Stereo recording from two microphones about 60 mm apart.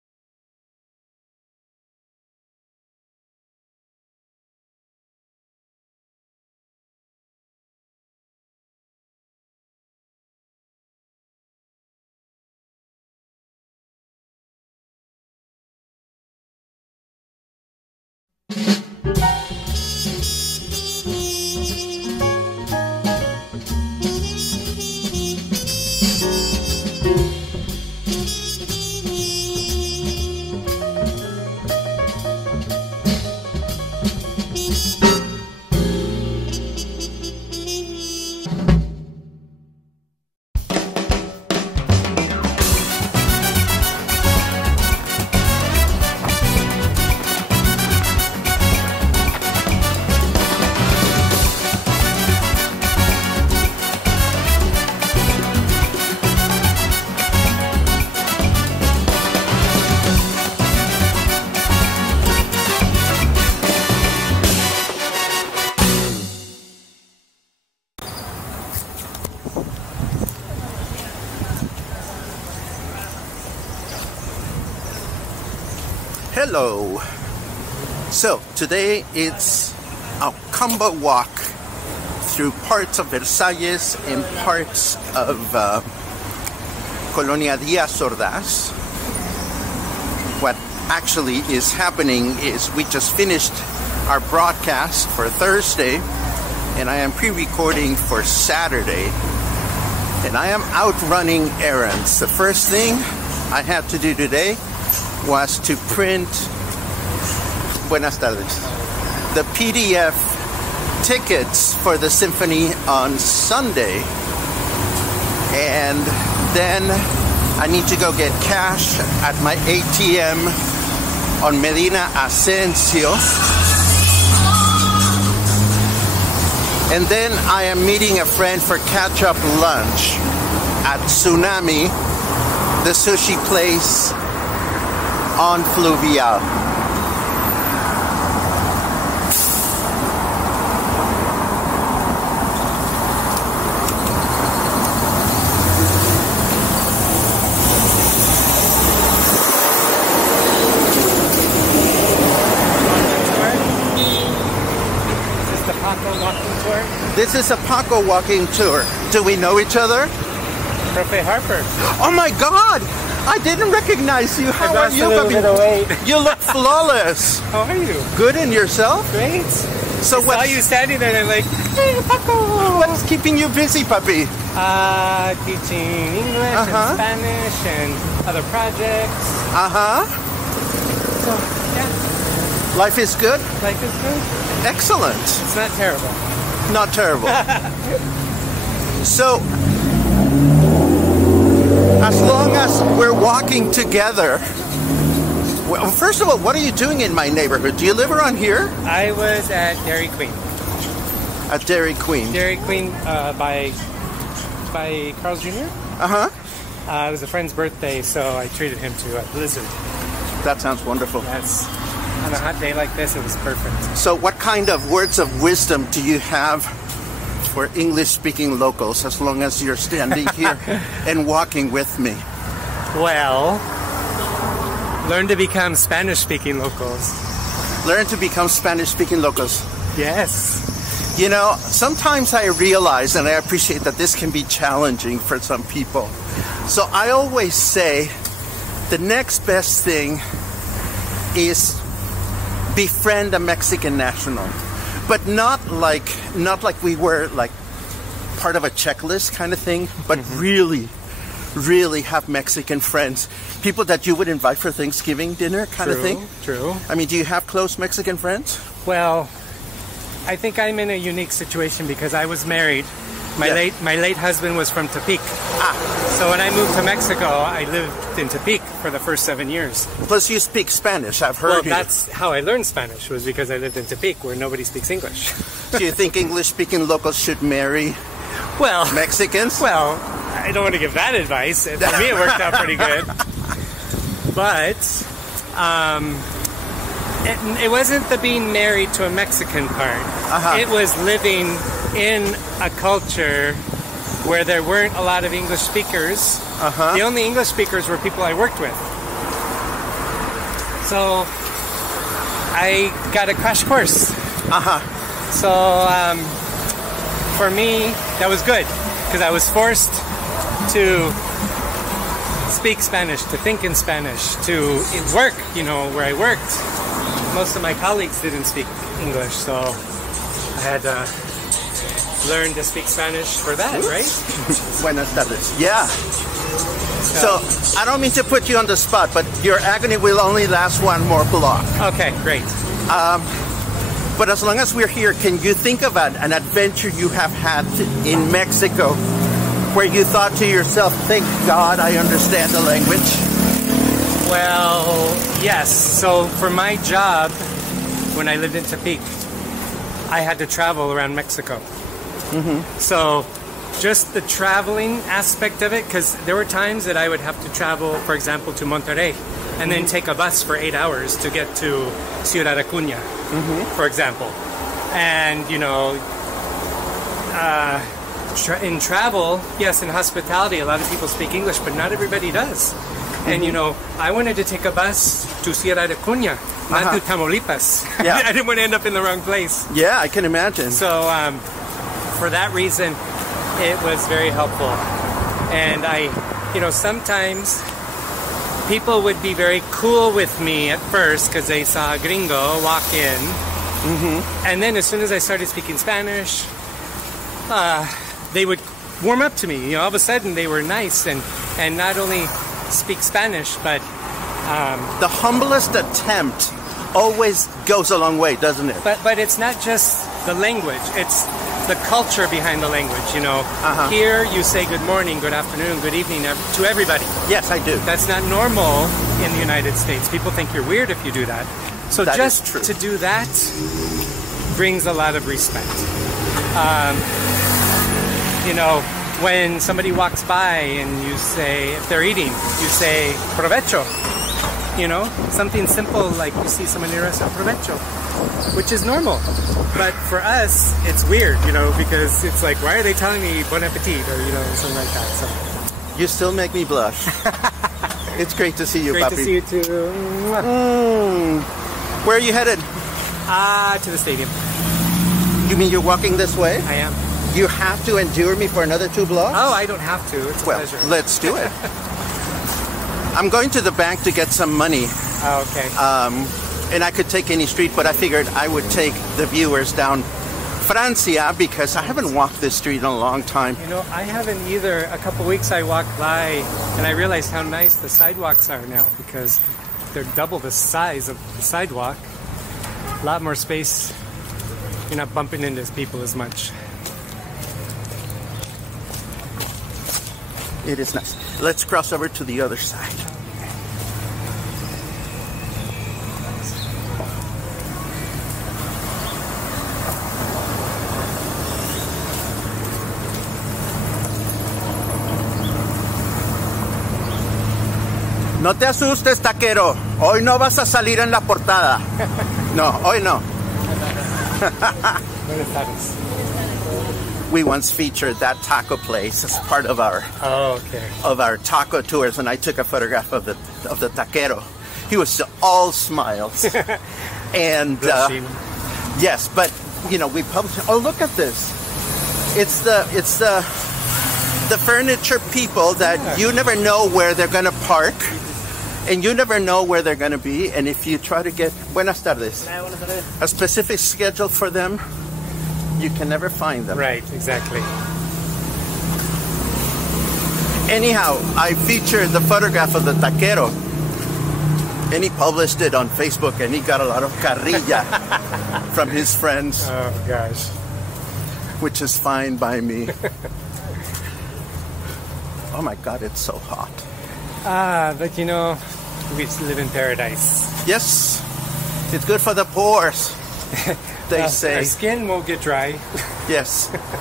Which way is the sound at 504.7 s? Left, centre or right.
Left.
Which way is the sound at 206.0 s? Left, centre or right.
Centre.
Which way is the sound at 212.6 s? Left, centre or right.
Centre.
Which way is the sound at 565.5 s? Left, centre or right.
Centre.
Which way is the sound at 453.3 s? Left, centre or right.
Right.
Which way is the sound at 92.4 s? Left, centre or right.
Centre.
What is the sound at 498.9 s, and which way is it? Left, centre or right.
Vehicle, left.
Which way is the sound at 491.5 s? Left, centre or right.
Centre.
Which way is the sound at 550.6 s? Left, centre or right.
Centre.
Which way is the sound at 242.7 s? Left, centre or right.
Centre.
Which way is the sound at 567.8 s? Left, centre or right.
Centre.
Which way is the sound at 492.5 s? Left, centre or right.
Left.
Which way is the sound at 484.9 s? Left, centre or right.
Centre.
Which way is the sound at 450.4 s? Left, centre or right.
Centre.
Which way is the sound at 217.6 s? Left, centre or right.
Right.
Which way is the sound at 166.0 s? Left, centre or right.
Centre.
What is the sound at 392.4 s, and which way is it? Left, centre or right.
Speech, centre.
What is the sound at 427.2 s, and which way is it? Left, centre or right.
Vehicle, left.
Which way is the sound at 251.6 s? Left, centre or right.
Centre.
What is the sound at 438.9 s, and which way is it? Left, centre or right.
Speech, right.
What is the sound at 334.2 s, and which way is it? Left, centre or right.
Speech, left.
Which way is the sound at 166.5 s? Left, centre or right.
Centre.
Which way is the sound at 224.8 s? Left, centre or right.
Centre.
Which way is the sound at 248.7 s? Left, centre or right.
Left.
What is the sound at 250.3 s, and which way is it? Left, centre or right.
Speech, left.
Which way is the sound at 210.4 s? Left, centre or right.
Centre.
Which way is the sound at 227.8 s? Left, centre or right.
Centre.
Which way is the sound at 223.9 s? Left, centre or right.
Left.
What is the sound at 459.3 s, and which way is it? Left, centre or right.
Speech, right.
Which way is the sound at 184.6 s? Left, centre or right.
Centre.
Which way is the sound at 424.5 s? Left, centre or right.
Centre.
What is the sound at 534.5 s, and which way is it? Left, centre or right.
A man's voice, centre.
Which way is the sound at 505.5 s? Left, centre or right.
Left.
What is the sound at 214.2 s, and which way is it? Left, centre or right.
Speech, centre.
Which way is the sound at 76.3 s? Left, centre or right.
Centre.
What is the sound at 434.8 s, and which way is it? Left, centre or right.
Speech, centre.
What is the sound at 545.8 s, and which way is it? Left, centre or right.
A man's voice, centre.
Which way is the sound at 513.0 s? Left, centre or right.
Centre.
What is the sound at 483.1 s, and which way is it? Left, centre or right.
Speech, centre.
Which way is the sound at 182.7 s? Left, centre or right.
Centre.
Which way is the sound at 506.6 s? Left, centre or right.
Left.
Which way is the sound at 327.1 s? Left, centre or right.
Centre.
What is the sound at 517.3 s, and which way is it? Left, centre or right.
Speech, left.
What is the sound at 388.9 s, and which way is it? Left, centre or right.
Speech, centre.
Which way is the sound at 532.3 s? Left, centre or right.
Centre.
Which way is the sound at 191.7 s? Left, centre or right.
Centre.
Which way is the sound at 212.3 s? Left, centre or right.
Centre.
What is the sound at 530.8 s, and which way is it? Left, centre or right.
A man's voice, centre.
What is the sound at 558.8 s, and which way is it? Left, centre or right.
Speech, centre.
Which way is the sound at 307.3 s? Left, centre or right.
Centre.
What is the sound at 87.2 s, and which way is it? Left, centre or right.
Speech, centre.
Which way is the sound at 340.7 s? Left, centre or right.
Left.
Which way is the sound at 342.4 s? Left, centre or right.
Centre.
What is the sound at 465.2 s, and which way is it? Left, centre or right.
Speech, centre.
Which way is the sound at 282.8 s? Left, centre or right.
Centre.